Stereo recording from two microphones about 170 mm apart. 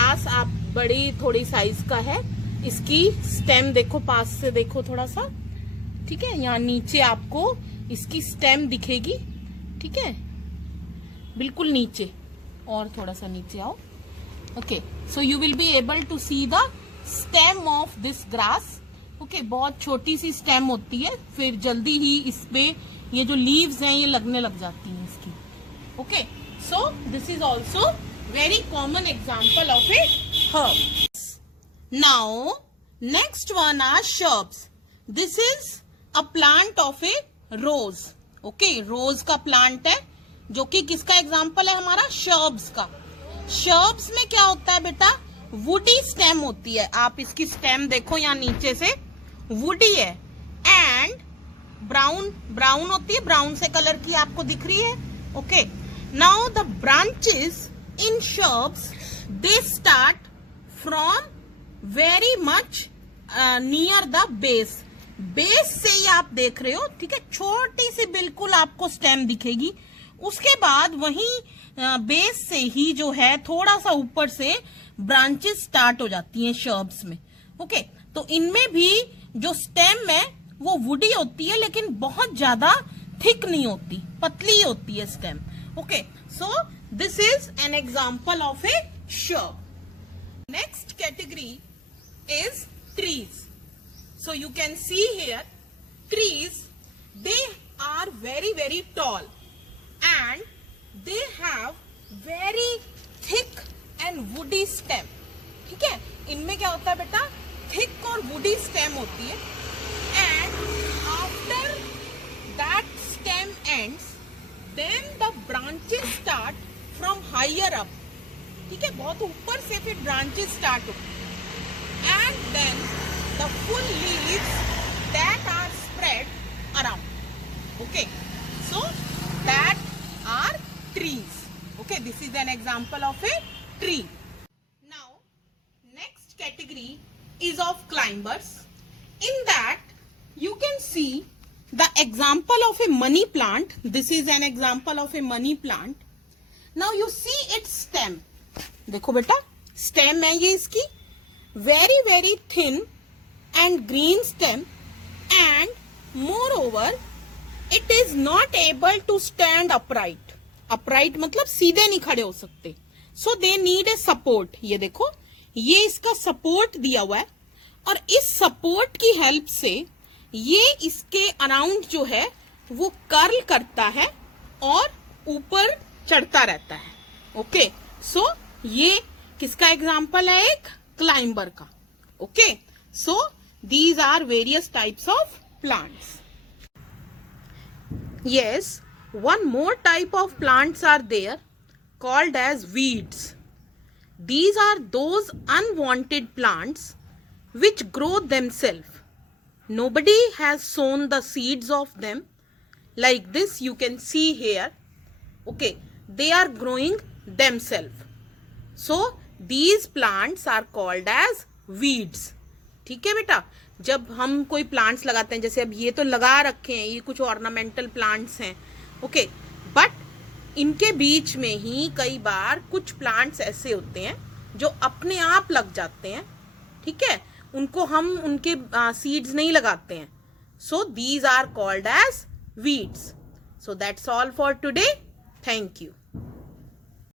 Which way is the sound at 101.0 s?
10° right (ahead or behind).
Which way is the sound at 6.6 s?
20° right (ahead or behind).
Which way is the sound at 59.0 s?
5° left (ahead or behind).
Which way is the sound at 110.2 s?
5° right (ahead or behind).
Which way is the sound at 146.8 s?
20° left (ahead or behind).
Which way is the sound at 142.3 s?
35° left (ahead or behind).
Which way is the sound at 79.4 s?
15° left (ahead or behind).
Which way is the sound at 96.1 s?
10° right (ahead or behind).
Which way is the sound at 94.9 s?
5° right (ahead or behind).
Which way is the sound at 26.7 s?
35° left (ahead or behind).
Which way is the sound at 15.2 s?
25° left (ahead or behind).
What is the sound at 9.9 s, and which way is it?
A woman's voice, 35° left (ahead or behind).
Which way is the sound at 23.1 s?
25° left (ahead or behind).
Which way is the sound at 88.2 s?
40° left (ahead or behind).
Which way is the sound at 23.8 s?
30° left (ahead or behind).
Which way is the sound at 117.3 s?
15° right (ahead or behind).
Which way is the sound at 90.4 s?
5° right (ahead or behind).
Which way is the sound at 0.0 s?
30° left (ahead or behind).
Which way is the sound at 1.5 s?
30° left (ahead or behind).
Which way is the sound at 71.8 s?
10° left (ahead or behind).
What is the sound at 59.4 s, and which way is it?
A woman's voice, 25° left (ahead or behind).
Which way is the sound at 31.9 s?
30° left (ahead or behind).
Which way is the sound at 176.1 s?
25° left (ahead or behind).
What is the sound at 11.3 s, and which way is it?
A woman's voice, 35° left (ahead or behind).